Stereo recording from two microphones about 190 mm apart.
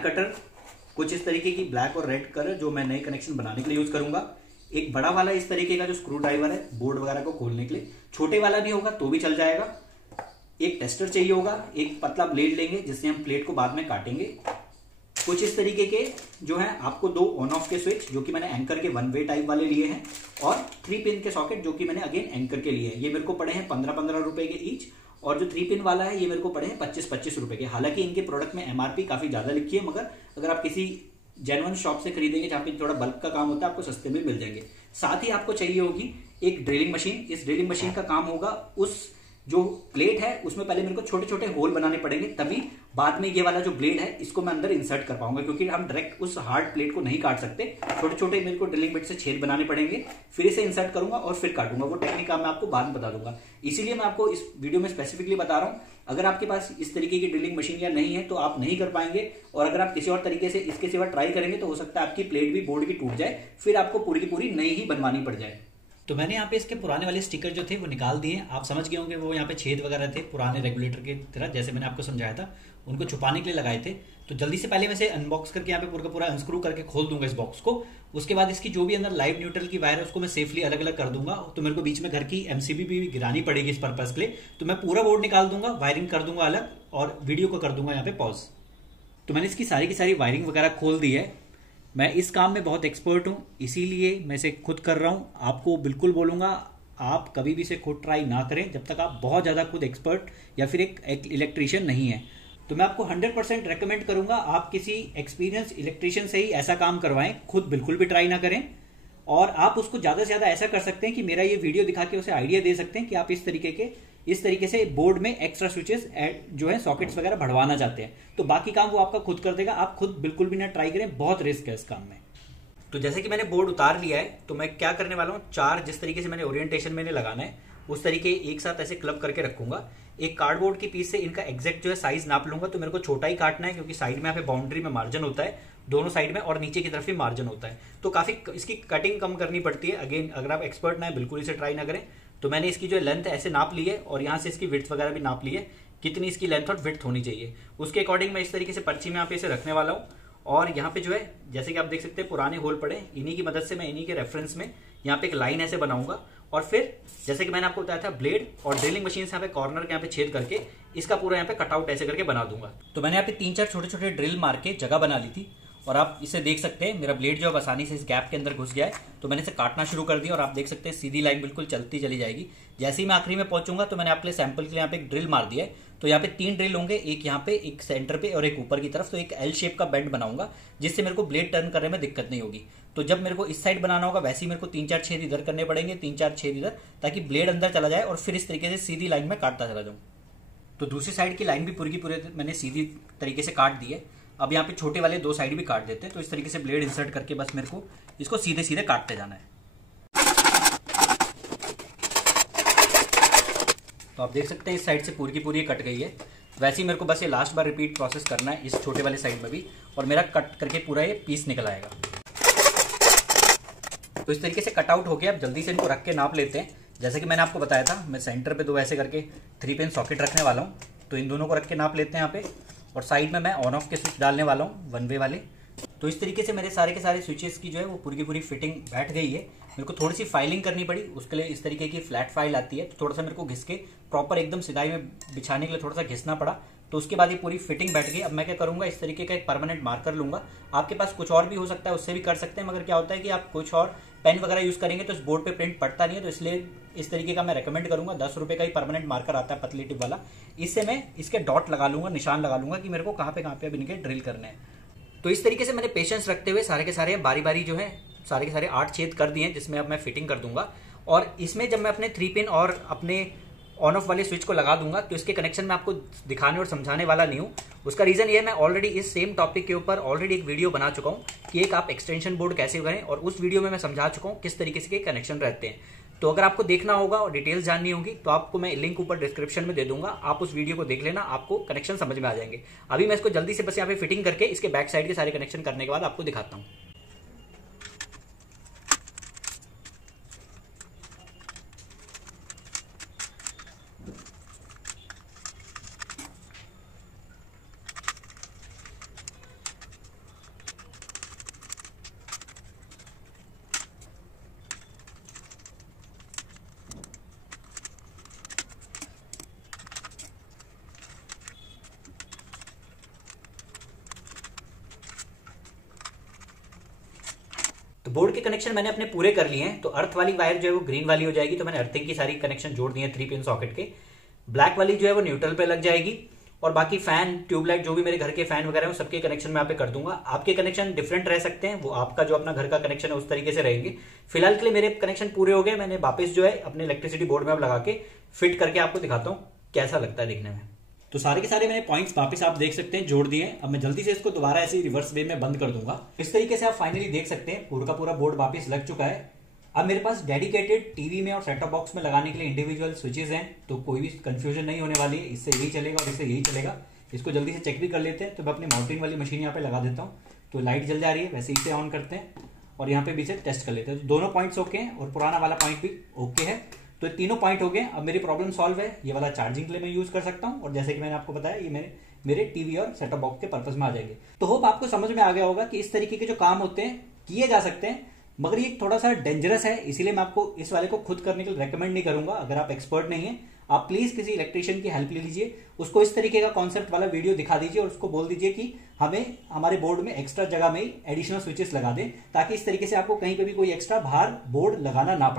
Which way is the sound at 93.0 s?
65° right (ahead or behind).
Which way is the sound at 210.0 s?
15° right (ahead or behind).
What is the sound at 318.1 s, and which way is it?
Speech, centre (ahead or behind).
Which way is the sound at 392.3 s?
50° right (ahead or behind).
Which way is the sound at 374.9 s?
45° right (ahead or behind).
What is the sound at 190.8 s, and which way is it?
Speech, 10° right (ahead or behind).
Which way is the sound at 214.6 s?
15° right (ahead or behind).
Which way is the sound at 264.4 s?
20° right (ahead or behind).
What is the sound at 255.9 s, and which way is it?
Speech, 25° right (ahead or behind).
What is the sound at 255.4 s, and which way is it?
Speech, 25° right (ahead or behind).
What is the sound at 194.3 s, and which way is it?
Speech, 10° right (ahead or behind).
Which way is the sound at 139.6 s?
Centre (ahead or behind).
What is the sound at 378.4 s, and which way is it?
Speech, 45° right (ahead or behind).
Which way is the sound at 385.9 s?
45° right (ahead or behind).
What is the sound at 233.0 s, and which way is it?
Speech, 30° right (ahead or behind).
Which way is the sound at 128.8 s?
Centre (ahead or behind).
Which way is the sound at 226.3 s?
25° right (ahead or behind).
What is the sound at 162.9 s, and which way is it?
Speech, 25° right (ahead or behind).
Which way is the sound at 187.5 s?
30° right (ahead or behind).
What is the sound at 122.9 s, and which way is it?
Speech, centre (ahead or behind).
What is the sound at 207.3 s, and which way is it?
Speech, 25° right (ahead or behind).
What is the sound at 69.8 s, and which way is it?
Speech, 45° right (ahead or behind).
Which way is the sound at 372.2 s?
40° right (ahead or behind).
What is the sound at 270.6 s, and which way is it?
Speech, 15° right (ahead or behind).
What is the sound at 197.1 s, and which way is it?
Speech, centre (ahead or behind).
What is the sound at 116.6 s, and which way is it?
Speech, 55° right (ahead or behind).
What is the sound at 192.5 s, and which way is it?
Speech, centre (ahead or behind).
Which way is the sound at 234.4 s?
30° right (ahead or behind).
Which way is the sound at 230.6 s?
25° right (ahead or behind).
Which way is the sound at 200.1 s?
10° right (ahead or behind).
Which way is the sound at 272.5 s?
20° right (ahead or behind).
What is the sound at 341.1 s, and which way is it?
Speech, 50° right (ahead or behind).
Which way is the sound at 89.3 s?
60° right (ahead or behind).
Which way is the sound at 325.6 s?
Centre (ahead or behind).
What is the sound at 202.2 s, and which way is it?
Rub, 10° right (ahead or behind).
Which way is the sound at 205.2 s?
20° right (ahead or behind).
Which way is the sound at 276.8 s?
15° right (ahead or behind).